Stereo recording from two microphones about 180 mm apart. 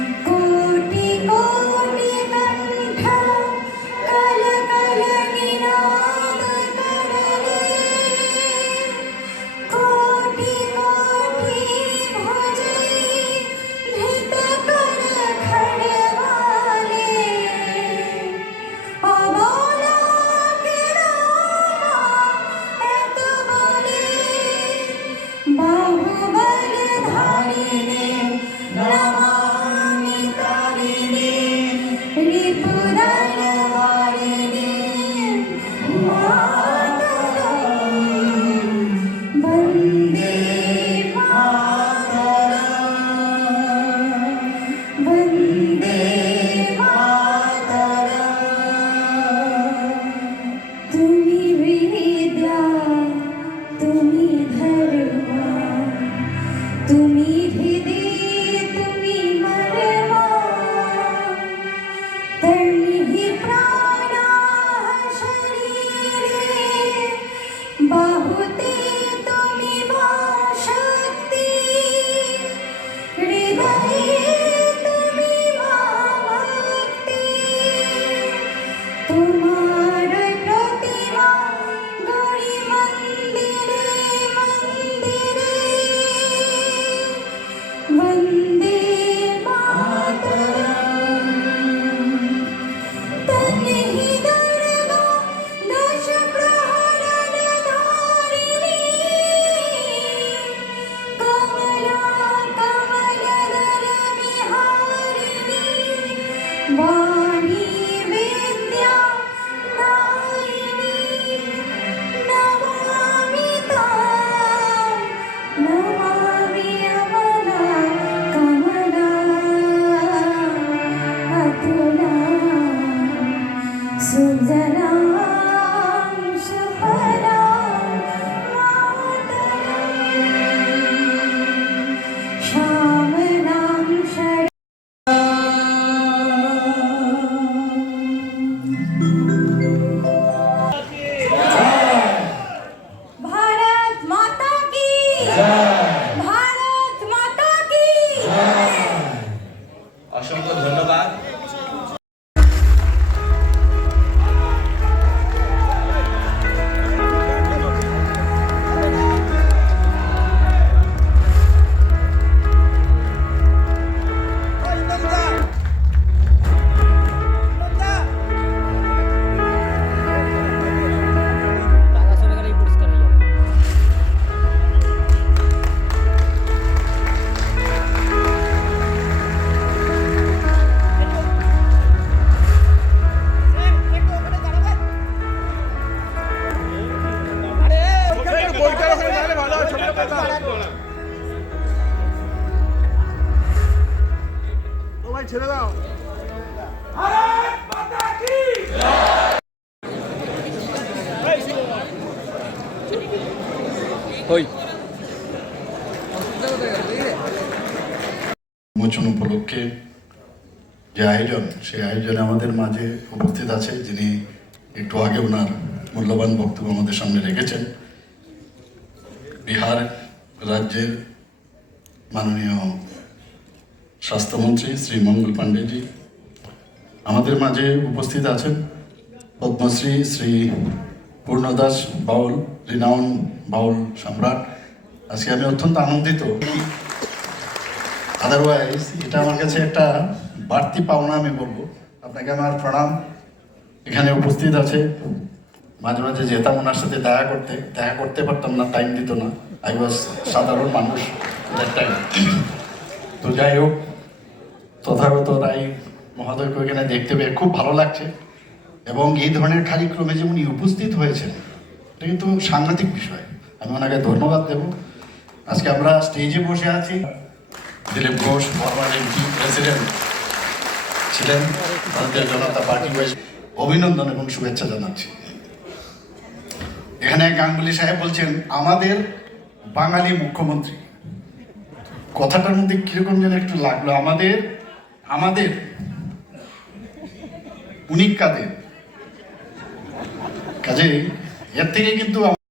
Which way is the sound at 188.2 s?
15° left (ahead or behind).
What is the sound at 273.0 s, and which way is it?
A man's voice, 5° right (ahead or behind).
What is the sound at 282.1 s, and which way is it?
A man's voice, 10° right (ahead or behind).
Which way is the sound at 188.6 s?
15° left (ahead or behind).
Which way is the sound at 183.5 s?
15° left (ahead or behind).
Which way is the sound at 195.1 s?
15° left (ahead or behind).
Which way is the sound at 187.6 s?
15° left (ahead or behind).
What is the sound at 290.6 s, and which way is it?
A man's voice, 5° right (ahead or behind).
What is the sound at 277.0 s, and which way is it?
A man's voice, 5° right (ahead or behind).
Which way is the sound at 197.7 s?
25° right (ahead or behind).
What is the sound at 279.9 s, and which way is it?
A man's voice, 10° right (ahead or behind).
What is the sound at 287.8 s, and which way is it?
A man's voice, centre (ahead or behind).